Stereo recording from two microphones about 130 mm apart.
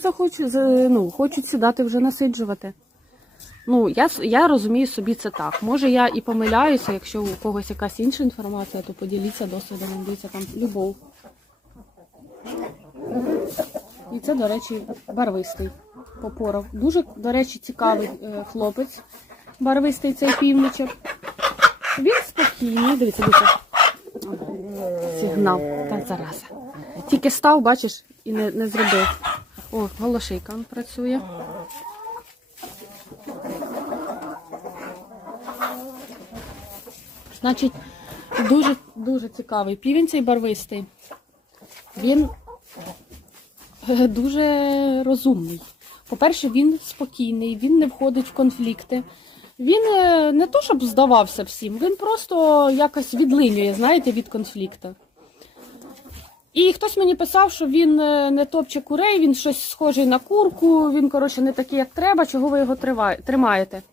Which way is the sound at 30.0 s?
Centre (ahead or behind).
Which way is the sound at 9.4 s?
45° left (ahead or behind).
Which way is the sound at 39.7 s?
55° left (ahead or behind).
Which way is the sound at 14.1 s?
30° left (ahead or behind).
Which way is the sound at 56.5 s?
40° left (ahead or behind).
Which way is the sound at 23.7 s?
35° left (ahead or behind).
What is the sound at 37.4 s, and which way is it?
A woman's voice, 50° left (ahead or behind).